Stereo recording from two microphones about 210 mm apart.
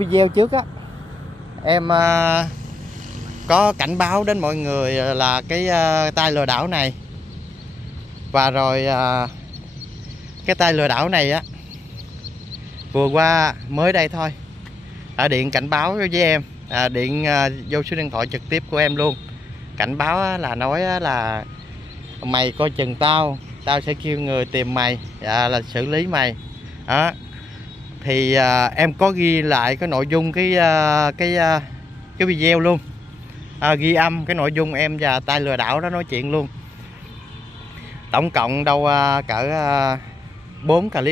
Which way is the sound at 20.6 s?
15° right (ahead or behind).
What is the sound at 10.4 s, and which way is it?
Speech, 10° right (ahead or behind).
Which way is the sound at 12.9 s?
15° right (ahead or behind).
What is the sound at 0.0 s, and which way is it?
Speech, 25° right (ahead or behind).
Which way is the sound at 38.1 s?
15° right (ahead or behind).